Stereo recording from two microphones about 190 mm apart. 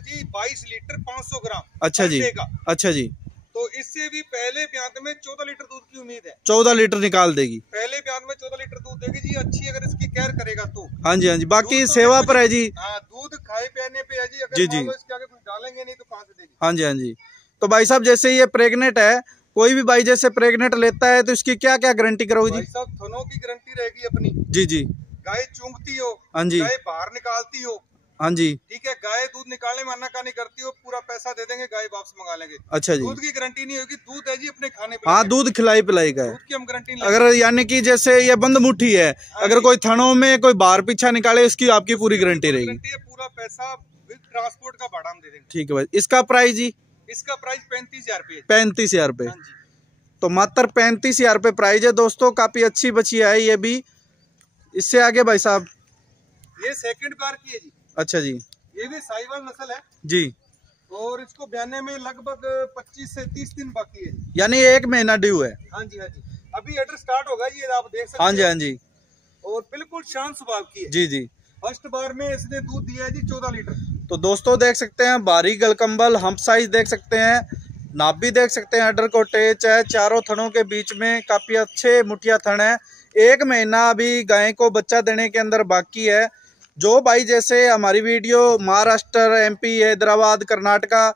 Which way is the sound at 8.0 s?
10° left (ahead or behind).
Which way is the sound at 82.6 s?
15° left (ahead or behind).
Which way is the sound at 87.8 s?
15° left (ahead or behind).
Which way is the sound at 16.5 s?
5° right (ahead or behind).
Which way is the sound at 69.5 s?
10° right (ahead or behind).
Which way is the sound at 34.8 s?
Centre (ahead or behind).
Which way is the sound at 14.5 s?
5° right (ahead or behind).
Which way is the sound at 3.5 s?
10° left (ahead or behind).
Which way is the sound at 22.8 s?
5° left (ahead or behind).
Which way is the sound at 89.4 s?
15° left (ahead or behind).